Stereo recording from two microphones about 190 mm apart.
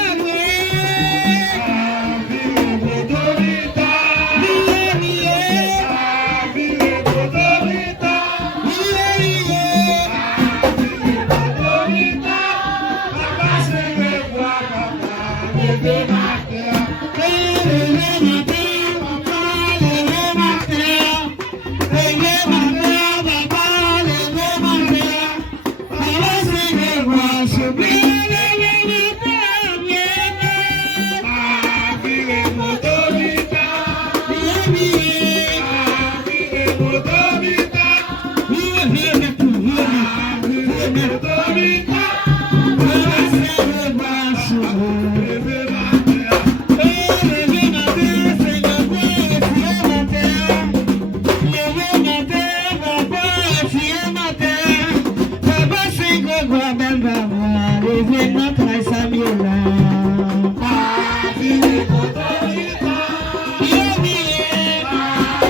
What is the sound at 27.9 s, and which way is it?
Music, 55° left (ahead or behind).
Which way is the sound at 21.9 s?
15° left (ahead or behind).